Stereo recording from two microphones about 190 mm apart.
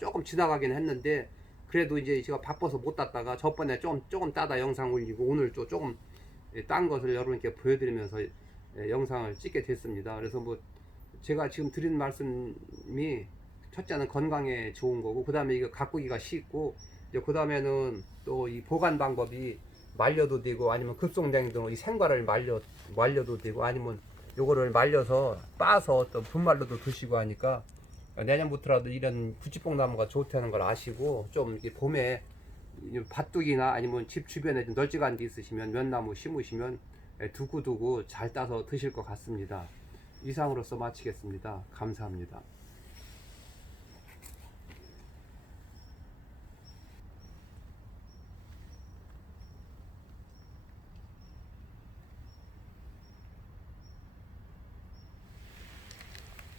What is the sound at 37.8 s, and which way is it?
Speech, 10° left (ahead or behind).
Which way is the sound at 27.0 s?
25° left (ahead or behind).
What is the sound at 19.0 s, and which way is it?
Speech, 10° left (ahead or behind).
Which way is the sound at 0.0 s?
Centre (ahead or behind).